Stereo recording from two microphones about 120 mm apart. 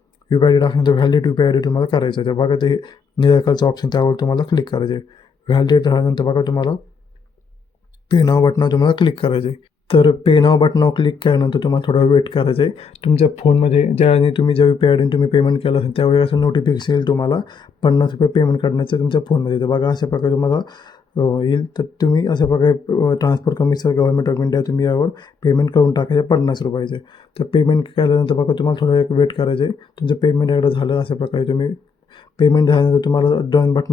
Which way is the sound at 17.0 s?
35° left (ahead or behind).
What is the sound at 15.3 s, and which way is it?
Speech, 45° left (ahead or behind).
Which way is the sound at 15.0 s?
35° left (ahead or behind).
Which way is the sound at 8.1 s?
35° left (ahead or behind).